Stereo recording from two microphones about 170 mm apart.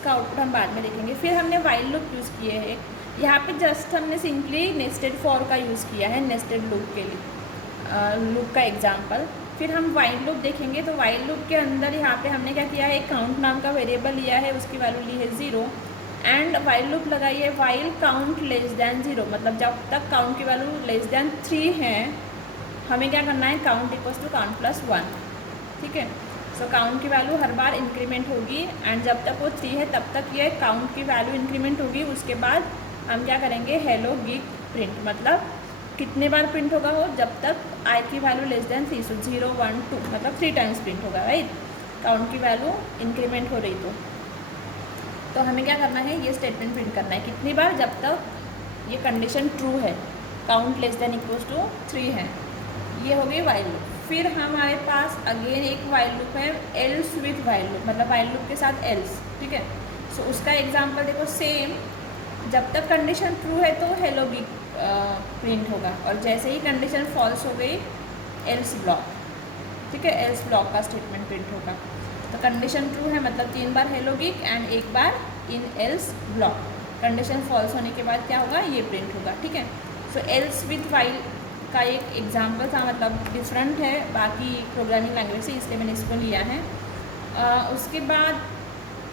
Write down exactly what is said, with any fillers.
का आउटपुट हम बाद में देखेंगे। फिर हमने वाइल लूप यूज़ किए हैं, यहाँ पे जस्ट हमने सिंपली नेस्टेड फॉर का यूज़ किया है नेस्टेड लूप के लिए, लूप का एग्जांपल। फिर हम वाइल लूप देखेंगे, तो वाइल लूप के अंदर यहाँ पे हमने क्या किया है, एक काउंट नाम का वेरिएबल लिया है, उसकी वैल्यू ली है ज़ीरो, एंड वाइल लूप लगाई है while count less than zero, मतलब जब तक काउंट की वैल्यू लेस दैन थ्री है हमें क्या करना है, count equals to count plus one. ठीक है, सो काउंट की वैल्यू हर बार इंक्रीमेंट होगी, एंड जब तक वो थ्री है तब तक ये काउंट की वैल्यू इंक्रीमेंट होगी। उसके बाद हम क्या करेंगे, हेलो गिग प्रिंट, मतलब कितने बार प्रिंट होगा वो, जब तक आई की value less than three, so zero one two मतलब थ्री टाइम्स प्रिंट होगा, राइट, काउंट की वैल्यू इंक्रीमेंट हो रही तो तो हमें क्या करना है, ये स्टेटमेंट प्रिंट करना है कितनी बार, जब तक ये कंडीशन ट्रू है, count less than equals to three है। ये हो गई वाइल लूप। फिर हमारे पास अगेन एक वाइल लूप है, एल्स विथ वाइल लूप, मतलब वाइल लूप के साथ एल्स। ठीक है, सो उसका एग्जांपल देखो, सेम, जब तक कंडीशन ट्रू है तो हेलो गिग प्रिंट होगा, और जैसे ही कंडीशन फॉल्स हो गई एल्स ब्लॉक। ठीक है, एल्स ब्लॉक का स्टेटमेंट प्रिंट होगा। तो कंडीशन ट्रू है मतलब तीन बार हेलो गिग एंड एक बार इन एल्स ब्लॉक। कंडीशन फॉल्स होने के बाद क्या होगा, ये प्रिंट होगा। ठीक है, सो एल्स विथ वाइल का एक एग्जांपल था, मतलब डिफरेंट है बाकी प्रोग्रामिंग लैंग्वेज से, इसलिए मैंने इसको लिया है। आ, उसके बाद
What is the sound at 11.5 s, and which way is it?
A woman's voice, 50° left (ahead or behind).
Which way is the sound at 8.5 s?
45° left (ahead or behind).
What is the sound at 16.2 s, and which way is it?
A woman's voice, 50° left (ahead or behind).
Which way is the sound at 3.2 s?
50° left (ahead or behind).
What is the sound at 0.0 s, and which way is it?
A woman's voice, 50° left (ahead or behind).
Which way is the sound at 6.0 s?
45° left (ahead or behind).